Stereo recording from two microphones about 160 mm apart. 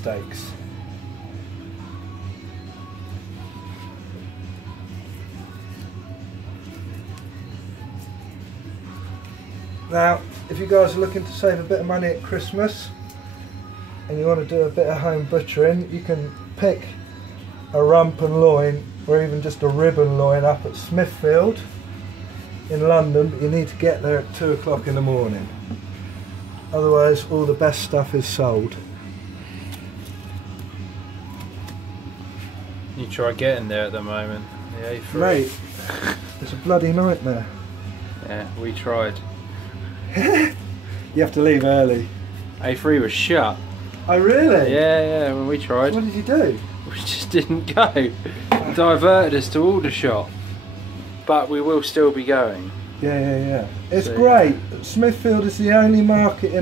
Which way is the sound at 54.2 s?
45° right (ahead or behind).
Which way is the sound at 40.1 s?
50° right (ahead or behind).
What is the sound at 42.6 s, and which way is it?
Speech, centre (ahead or behind).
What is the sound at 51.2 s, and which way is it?
Speech, 5° left (ahead or behind).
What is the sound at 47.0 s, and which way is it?
Speech, centre (ahead or behind).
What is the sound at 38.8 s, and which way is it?
Speech, 10° left (ahead or behind).